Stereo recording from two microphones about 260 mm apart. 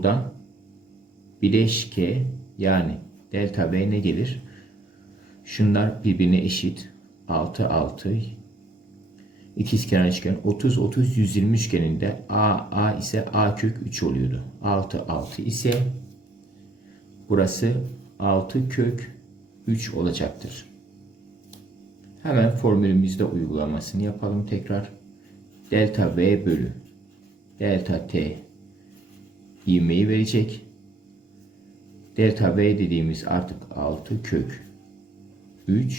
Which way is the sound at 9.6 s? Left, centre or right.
Left.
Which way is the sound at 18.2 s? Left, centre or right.
Left.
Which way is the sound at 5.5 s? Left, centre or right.
Left.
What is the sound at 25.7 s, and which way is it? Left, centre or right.
Speech, left.